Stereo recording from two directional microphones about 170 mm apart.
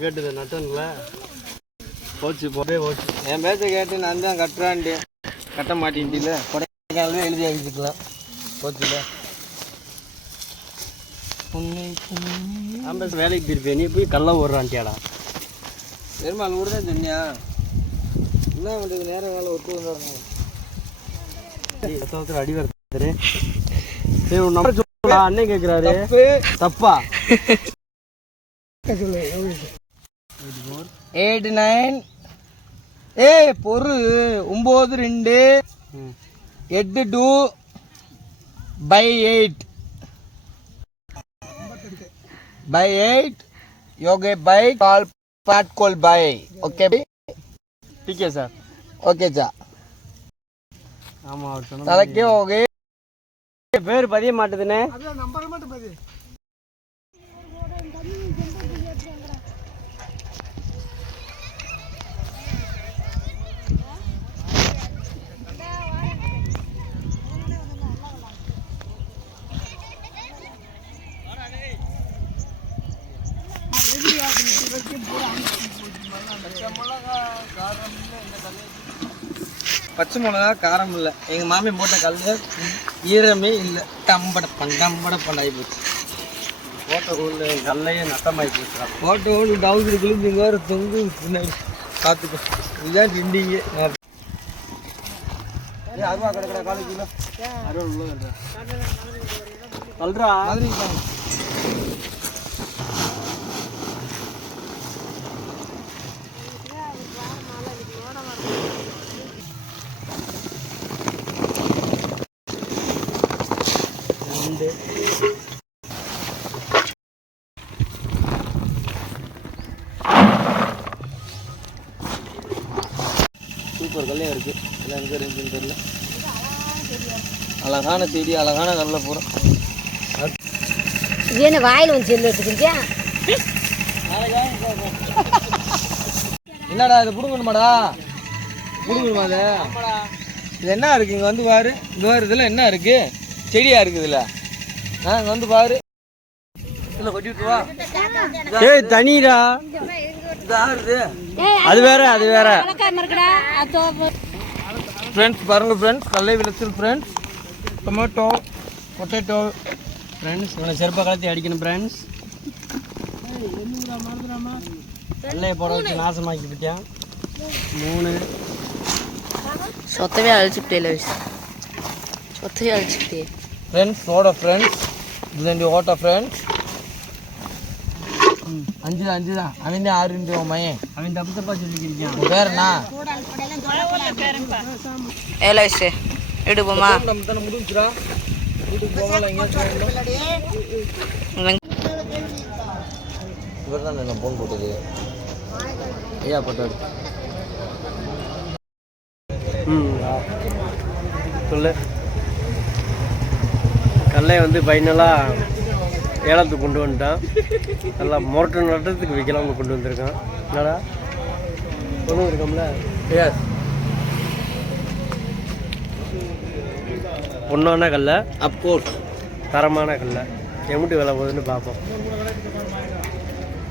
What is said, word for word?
கேட்டது நட்டன்ல போச்சு போதே போச்சு. என் பேச்சை கேட்டு நான் தான் கட்டுறான்ட்டு கட்ட மாட்டேன்ட்டில கொடைக்கானலே எழுதி வாங்கிக்கலாம் போச்சுல. ஆம்பேஸ் வேலைக்கு போயிருப்பேன், நீ போய் கல்ல ஓடுறான்ட்டியாடா. பெருமாள் கூட தான் சொன்னியா? என்ன பண்ணுறது, நேரம் வேலை ஒத்து வந்துடுறாங்க. அடி வரது அண்ணன் கேட்குறாரு தப்பா? எயிட் நைன் ஏ பொரு ஒம்பது ரெண்டு எட்டு two by eight by eight யோகே buy call pot goal by. Okay ठीक है सर. ओके जा. ஆமா அவர் சொன்ன தலக்கே ஓகே. பேர் பதிய மாட்டேதுனே. அத நம்பர் மட்டும் பதி. பச்சை மிளகா காரம் இல்லை, எங்கள் மாமி போட்ட கல் ஈரமே இல்லை. டம்பட பண்டம்பட பண்டாகி போச்சு. போட்ட ஊரில் எங்கள் கல்லையே நட்டமாகி போச்சுடா. போட்ட ஊர் டவுசர் கிழிஞ்சு இங்கே வர தொங்கு பின்னாடி பார்த்துக்கோ. இதுதான் டிண்டிங்க. அருவா கிடக்கிற காலேஜில் அருவா உள்ள சொல்றா மாதிரி சூப்பர் கல்லையாக இருக்குது. எல்லாம் எங்கே இருந்துன்னு தெரியல. அழகான செடி, அழகான கல்ல போகிறோம். இது என்ன வாயில் வந்து செல்லு எடுத்துக்கிட்டியா? என்னடா இது பிடுங்கணுமாடா? பிடுங்கணுமா? அது இது என்ன இருக்குது இங்கே வந்து பாரு. இந்த மாதிரி இதெல்லாம் என்ன இருக்குது? செடியாக இருக்குதுல்ல. ஆ இங்கே வந்து பாரு. இதில் கொட்டி விட்டுவா. ஏய் தனிடா, அது வேற அது வேற. ஃப்ரெண்ட்ஸ் பாருங்க ஃப்ரெண்ட்ஸ், கல்லை விளைச்சல் ஃப்ரெண்ட்ஸ். Tomato potato friends. இவனை செருப்பை கலத்தி அடிக்கணும் ஃப்ரெண்ட்ஸ். கல்லையை போட வச்சு நாசமாக்கி விட்டான். மூணு சொத்தவே அழிச்சுட்டே சொத்தையே அழிச்சுட்டே ஃப்ரெண்ட்ஸ். ஓட ஃப்ரெண்ட்ஸ், இதுலேருந்து ஓட்ட ஃப்ரெண்ட்ஸ். அஞ்சு தான் அஞ்சு தான் அவன் தான் ஆறு இன்ட்டு மையன். அவன் தப்பு தப்பா சொல்லிக்கிறீங்க. பேருண்ணா ஏழு வயசு எடுப்போமா? நம்ம தானே முடிஞ்சுரா வீட்டுக்கு போகலாம். இவர் தான் என்ன ஃபோன் போட்டது? ஐயா போட்டாரு. ம் சொல்லு. கல்லை வந்து ஃபைனலாக ஏலத்துக்கு கொண்டு வந்துட்டான். நல்லா முரட்டு நட்டத்துக்கு விற்கலாம கொண்டு வந்திருக்கான். என்னடா கொண்டு இருக்கோம்ல. எஸ் பொண்ணான கல்லை, அப்கோர்ஸ் தரமான கல்லை. எம்பிட்டு விலை போகுதுன்னு பார்ப்போம்.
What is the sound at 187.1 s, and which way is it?
Speech, 50° left (ahead or behind).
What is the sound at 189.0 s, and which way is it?
Speech, 35° left (ahead or behind).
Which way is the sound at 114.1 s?
35° right (ahead or behind).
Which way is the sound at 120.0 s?
Centre (ahead or behind).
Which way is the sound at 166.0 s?
30° left (ahead or behind).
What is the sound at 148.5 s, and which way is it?
Speech, 15° left (ahead or behind).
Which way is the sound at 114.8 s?
55° right (ahead or behind).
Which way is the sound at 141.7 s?
85° left.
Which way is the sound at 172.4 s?
5° right (ahead or behind).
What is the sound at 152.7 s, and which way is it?
Speech, 55° left (ahead or behind).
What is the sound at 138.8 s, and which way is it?
Speech, 55° right (ahead or behind).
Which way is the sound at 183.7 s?
50° right (ahead or behind).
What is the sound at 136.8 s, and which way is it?
Speech, 5° left (ahead or behind).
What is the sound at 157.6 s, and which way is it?
Speech, centre (ahead or behind).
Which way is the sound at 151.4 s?
40° left (ahead or behind).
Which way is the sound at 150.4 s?
15° left (ahead or behind).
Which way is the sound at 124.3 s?
35° left (ahead or behind).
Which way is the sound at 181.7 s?
15° left (ahead or behind).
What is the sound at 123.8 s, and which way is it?
Vehicle, 30° left (ahead or behind).